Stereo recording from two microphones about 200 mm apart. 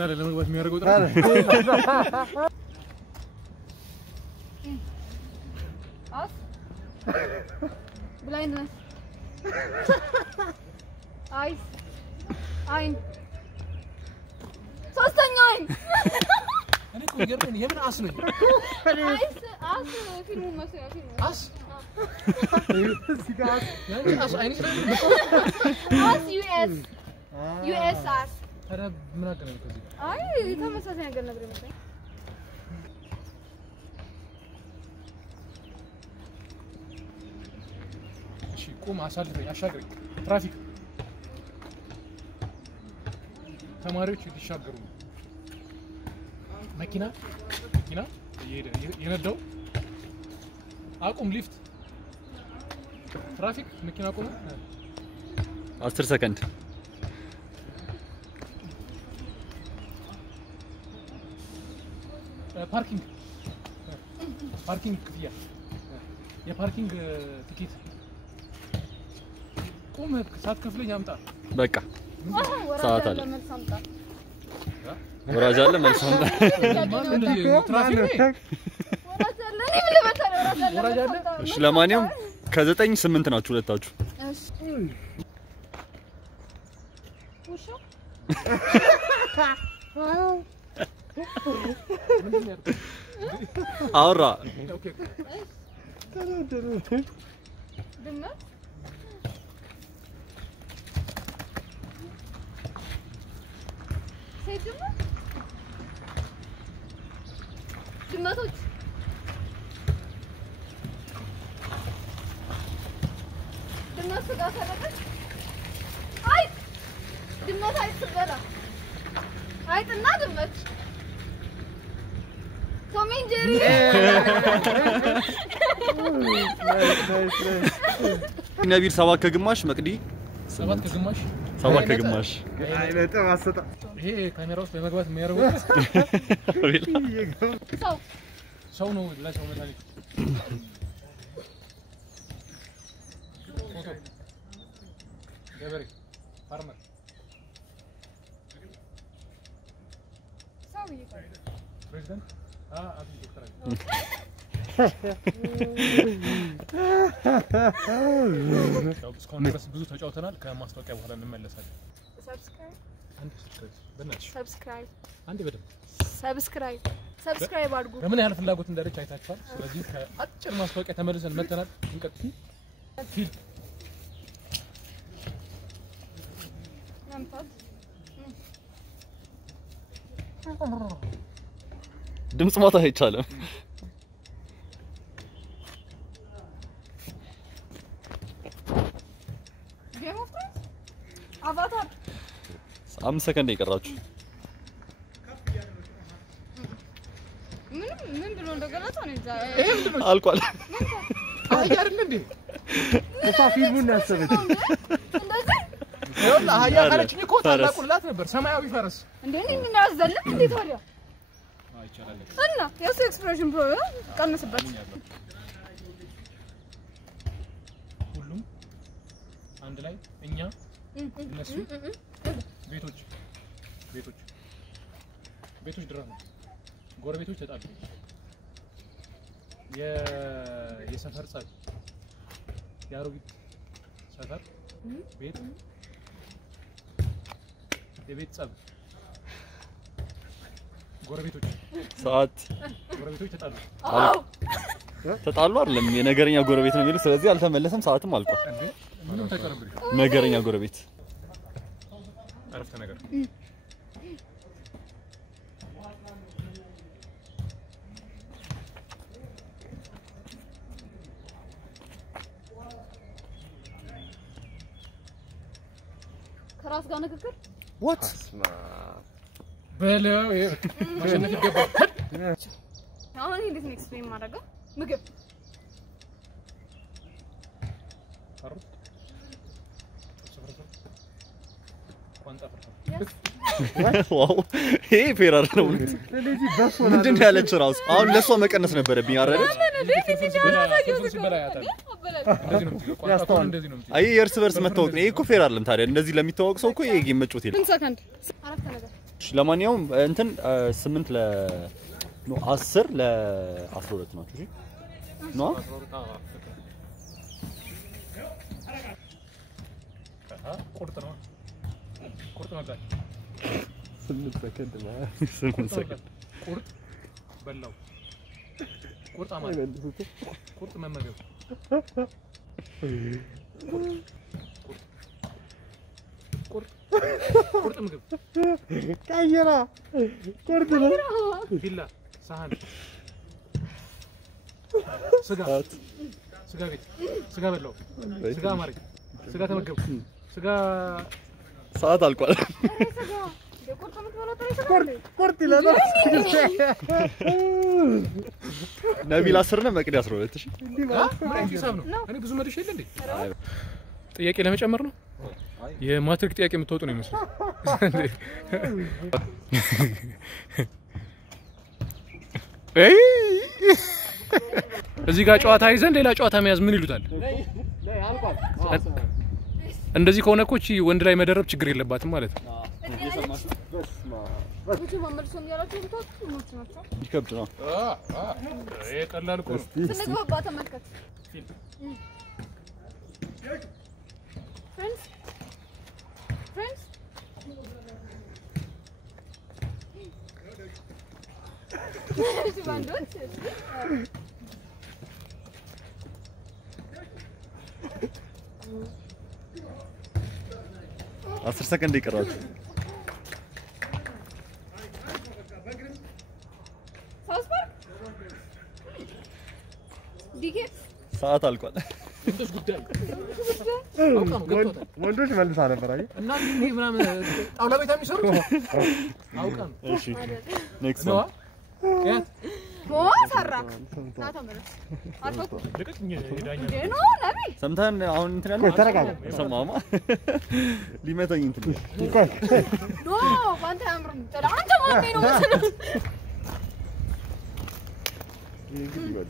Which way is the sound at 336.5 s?
15° right (ahead or behind).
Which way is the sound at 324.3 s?
60° left (ahead or behind).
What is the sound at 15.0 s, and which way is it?
Speech, 15° left (ahead or behind).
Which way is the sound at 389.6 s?
60° left (ahead or behind).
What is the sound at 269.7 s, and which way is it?
A man's voice, 20° right (ahead or behind).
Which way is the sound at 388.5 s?
50° left (ahead or behind).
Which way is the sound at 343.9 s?
10° left (ahead or behind).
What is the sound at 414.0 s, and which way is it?
Speech, 50° right (ahead or behind).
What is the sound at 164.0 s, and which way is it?
Speech, 25° right (ahead or behind).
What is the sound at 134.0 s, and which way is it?
Speech, 15° right (ahead or behind).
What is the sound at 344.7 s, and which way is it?
Speech, 50° right (ahead or behind).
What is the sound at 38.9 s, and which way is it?
Speech, 15° right (ahead or behind).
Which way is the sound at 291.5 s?
25° left (ahead or behind).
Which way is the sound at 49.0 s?
15° right (ahead or behind).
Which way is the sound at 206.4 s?
15° right (ahead or behind).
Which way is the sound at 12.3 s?
Centre (ahead or behind).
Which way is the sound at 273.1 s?
10° left (ahead or behind).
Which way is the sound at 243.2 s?
15° right (ahead or behind).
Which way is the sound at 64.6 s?
15° right (ahead or behind).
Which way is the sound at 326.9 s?
35° right (ahead or behind).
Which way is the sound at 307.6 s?
60° left (ahead or behind).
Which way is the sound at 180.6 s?
15° right (ahead or behind).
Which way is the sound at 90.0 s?
50° right (ahead or behind).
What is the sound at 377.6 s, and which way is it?
Speech, 25° right (ahead or behind).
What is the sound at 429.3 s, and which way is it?
Speech, 10° right (ahead or behind).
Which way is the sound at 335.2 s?
15° right (ahead or behind).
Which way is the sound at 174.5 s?
45° right (ahead or behind).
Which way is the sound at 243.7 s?
Centre (ahead or behind).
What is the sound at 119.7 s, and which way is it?
Speech, 5° left (ahead or behind).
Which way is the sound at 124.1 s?
5° right (ahead or behind).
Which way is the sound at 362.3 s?
10° right (ahead or behind).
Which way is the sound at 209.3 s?
15° left (ahead or behind).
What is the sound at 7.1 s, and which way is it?
Speech, 55° right (ahead or behind).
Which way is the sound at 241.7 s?
Centre (ahead or behind).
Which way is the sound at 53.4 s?
20° right (ahead or behind).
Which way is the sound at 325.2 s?
60° left (ahead or behind).